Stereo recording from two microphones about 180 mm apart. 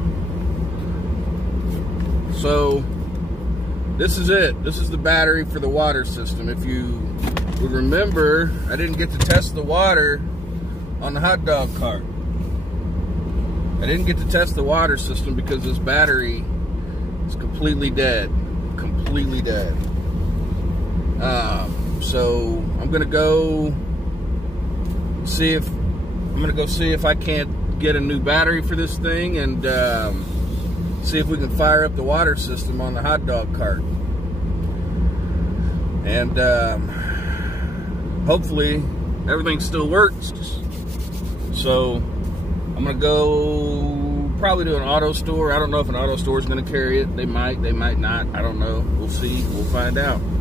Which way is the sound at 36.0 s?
15° right (ahead or behind).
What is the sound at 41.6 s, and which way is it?
Speech, 20° right (ahead or behind).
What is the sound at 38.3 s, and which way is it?
Speech, 15° right (ahead or behind).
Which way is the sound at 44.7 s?
10° right (ahead or behind).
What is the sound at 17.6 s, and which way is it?
Speech, 15° right (ahead or behind).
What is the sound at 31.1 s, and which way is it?
Speech, 15° right (ahead or behind).